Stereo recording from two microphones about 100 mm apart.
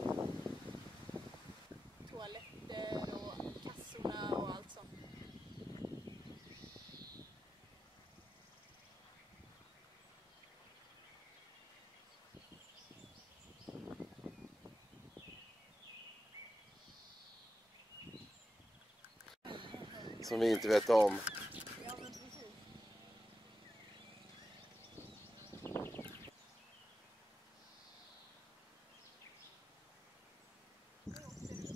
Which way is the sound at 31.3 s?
35° right (ahead or behind).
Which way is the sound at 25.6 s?
25° left (ahead or behind).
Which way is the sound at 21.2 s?
15° right (ahead or behind).